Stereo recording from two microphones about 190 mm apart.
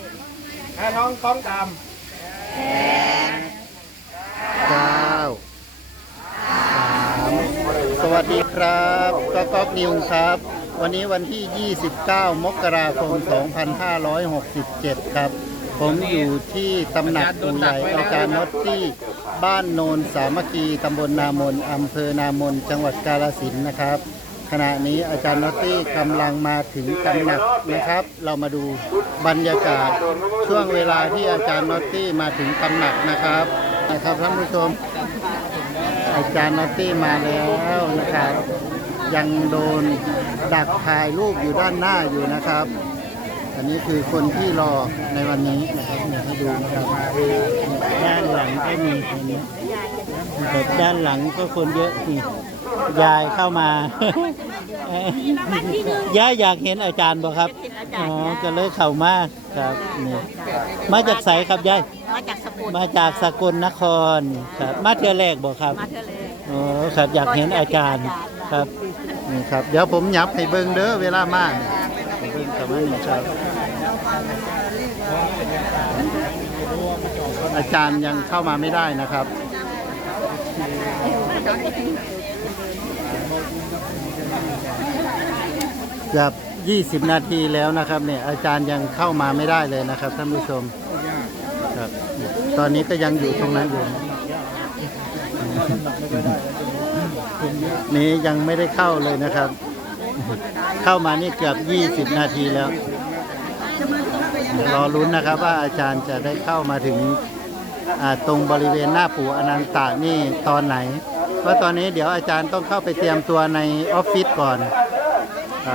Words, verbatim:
ถ้าท้องท้องตามแปดเก้าสามสวัสดีครับก็ก๊อกนิวครับวันนี้วันที่ยี่สิบเก้ามกราคมสองพันห้าร้อยหกสิบเจ็ดครับผมอยู่ที่ตำหนักปู่ใหญ่อาจารย์น็อตที่บ้านโนนสามัคคีตำบลนามนอำเภอนามนจังหวัดกาฬสินธุ์นะครับขณะนี้อาจารย์น็อตตี้กำลังมาถึงตำหนักนะครับเรามาดูบรรยากาศช่วงเวลาที่อาจารย์น็อตตี้มาถึงตำหนักนะครับนะครับท่านผู้ชมอาจารย์น็อตตี้มาแล้วนะครับยังโดนดักถ่ายรูปอยู่ด้านหน้าอยู่นะครับอันนี้คือคนที่รอในวันนี้นะครับเนี่ยให้ดูนะครับด้านหลังก็มีคนนี้แบบด้านหลังก็คนเยอะนี่ยายเข้ามายายอยากเห็นอาจารย์บ่ครับอ๋อก็เลยเข้ามาครับนี่มาจากไสครับยายมาจากสกลมาจากสกลนครครับมาเทื่อแรกบ่ครับมาเทื่อแรกอ๋อครับอยากเห็นอาจารย์ครับนี่ครับเดี๋ยวผมยับให้เบิ่งเด้อเวลามาเบิ่งกับมันครับอาจารย์ยังเข้ามาไม่ได้นะครับจะยี่สิบนาทีแล้วนะครับเนี่ยอาจารย์ยังเข้ามาไม่ได้เลยนะครับท่านผู้ชมครับตอนนี้ก็ยังอยู่ตรงนั้นอยู่นี้ยังไม่ได้เข้าเลยนะครับเข้ามานี่เกือบยี่สิบนาทีแล้วรอลุ้นนะครับว่าอาจารย์จะได้เข้ามาถึงตรงบริเวณหน้าปู่อนันตะนี่ตอนไหนเพราะตอนนี้เดี๋ยวอาจารย์ต้องเข้าไปเตรียมตัวในออฟฟิศก่อน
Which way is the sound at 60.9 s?
25° right (ahead or behind).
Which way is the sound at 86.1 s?
15° right (ahead or behind).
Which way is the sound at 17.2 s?
65° left (ahead or behind).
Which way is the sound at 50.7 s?
30° right (ahead or behind).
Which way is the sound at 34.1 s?
25° right (ahead or behind).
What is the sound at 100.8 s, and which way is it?
Speech, centre (ahead or behind).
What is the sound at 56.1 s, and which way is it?
Speech, 25° right (ahead or behind).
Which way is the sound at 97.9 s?
Centre (ahead or behind).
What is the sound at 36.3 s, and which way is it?
Speech, 10° right (ahead or behind).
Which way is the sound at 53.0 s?
20° right (ahead or behind).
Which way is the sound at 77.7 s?
5° right (ahead or behind).